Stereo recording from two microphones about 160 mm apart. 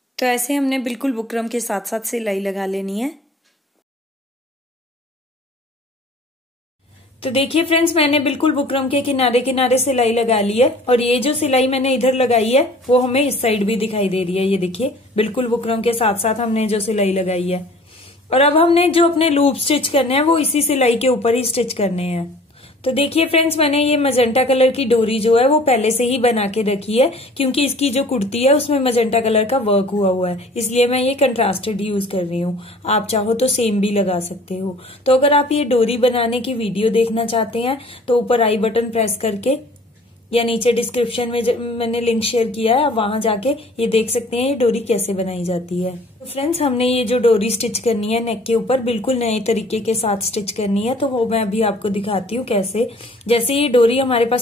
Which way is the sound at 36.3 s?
35° left (ahead or behind).